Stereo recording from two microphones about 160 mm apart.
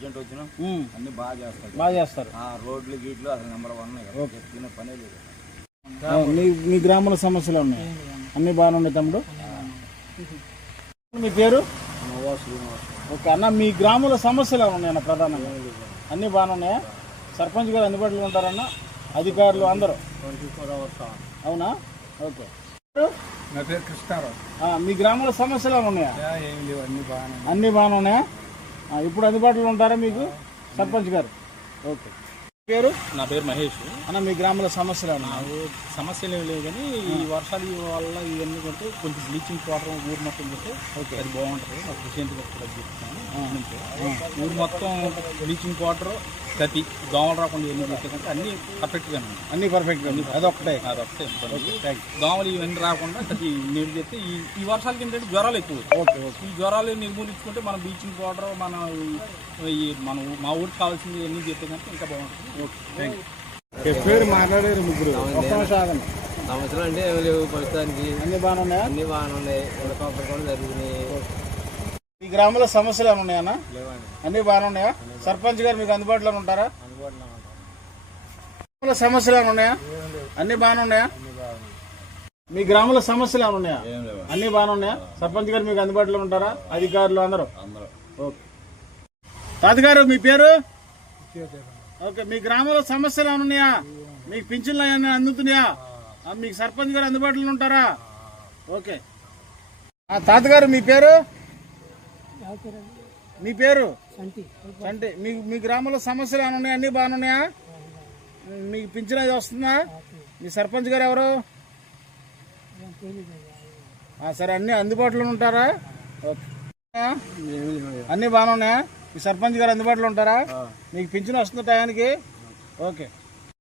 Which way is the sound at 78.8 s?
75° right (ahead or behind).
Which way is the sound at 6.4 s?
65° left (ahead or behind).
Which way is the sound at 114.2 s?
90° right.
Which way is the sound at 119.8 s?
85° right.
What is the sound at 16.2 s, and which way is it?
Speech, 40° left (ahead or behind).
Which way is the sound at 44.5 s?
Centre (ahead or behind).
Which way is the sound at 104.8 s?
80° right.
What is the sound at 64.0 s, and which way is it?
Speech, 40° left (ahead or behind).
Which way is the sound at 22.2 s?
35° left (ahead or behind).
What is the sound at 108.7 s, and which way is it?
Speech, 90° right.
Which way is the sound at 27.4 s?
45° left (ahead or behind).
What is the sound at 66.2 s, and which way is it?
Vehicle, 20° left (ahead or behind).